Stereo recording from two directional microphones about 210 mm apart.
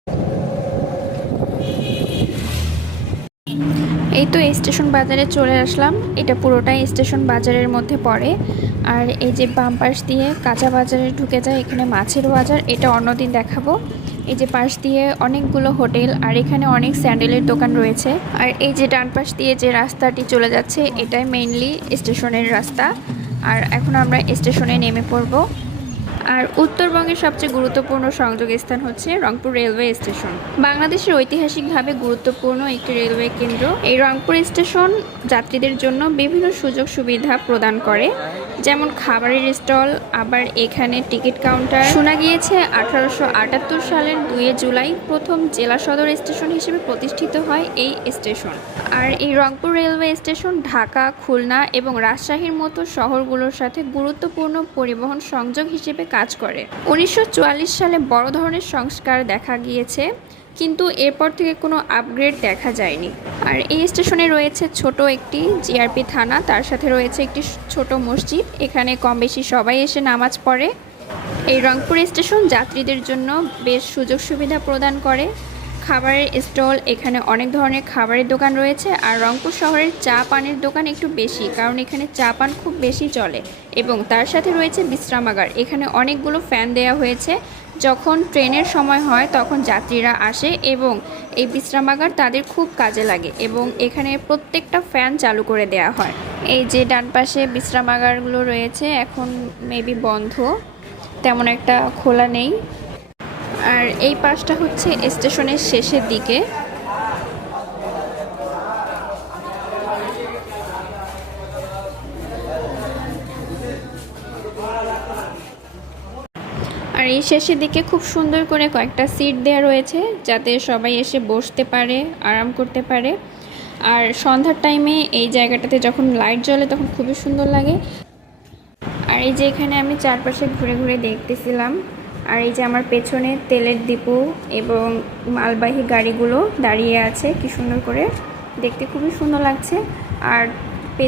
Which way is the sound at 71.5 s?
45° right (ahead or behind).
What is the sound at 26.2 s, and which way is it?
A woman's voice, 45° right (ahead or behind).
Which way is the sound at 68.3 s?
45° right (ahead or behind).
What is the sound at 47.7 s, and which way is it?
A woman's voice, 45° right (ahead or behind).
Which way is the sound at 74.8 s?
45° right (ahead or behind).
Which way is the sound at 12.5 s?
45° right (ahead or behind).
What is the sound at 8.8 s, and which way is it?
A woman's voice, 45° right (ahead or behind).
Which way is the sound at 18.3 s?
40° right (ahead or behind).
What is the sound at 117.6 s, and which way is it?
A woman's voice, 35° right (ahead or behind).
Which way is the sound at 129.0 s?
25° right (ahead or behind).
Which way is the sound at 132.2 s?
15° right (ahead or behind).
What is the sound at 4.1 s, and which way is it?
A woman's voice, 45° right (ahead or behind).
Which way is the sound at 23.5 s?
45° right (ahead or behind).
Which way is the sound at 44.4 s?
50° right (ahead or behind).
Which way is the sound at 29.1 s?
50° right (ahead or behind).